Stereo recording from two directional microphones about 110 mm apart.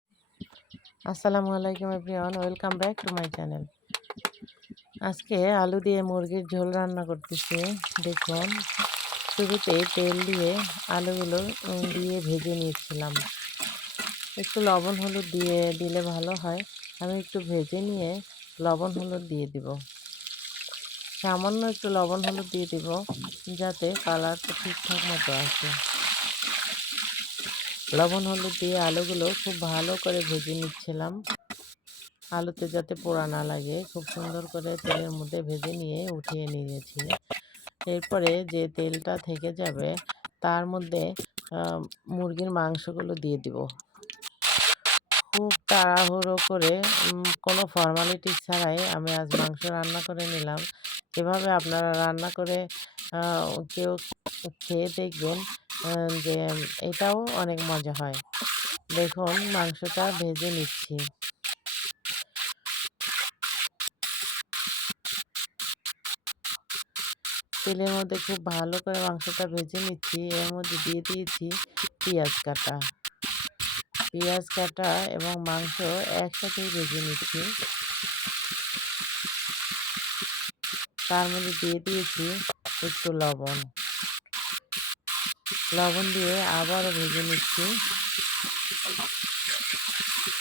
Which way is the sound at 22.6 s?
35° left (ahead or behind).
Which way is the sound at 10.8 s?
35° left (ahead or behind).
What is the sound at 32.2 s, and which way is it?
Speech, 35° left (ahead or behind).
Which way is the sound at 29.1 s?
50° left (ahead or behind).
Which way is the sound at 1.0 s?
40° left (ahead or behind).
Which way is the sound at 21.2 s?
35° left (ahead or behind).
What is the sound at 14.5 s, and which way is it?
Speech, 50° left (ahead or behind).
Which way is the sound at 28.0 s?
40° left (ahead or behind).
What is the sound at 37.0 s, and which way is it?
Speech, 15° left (ahead or behind).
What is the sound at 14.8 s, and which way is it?
Speech, 35° left (ahead or behind).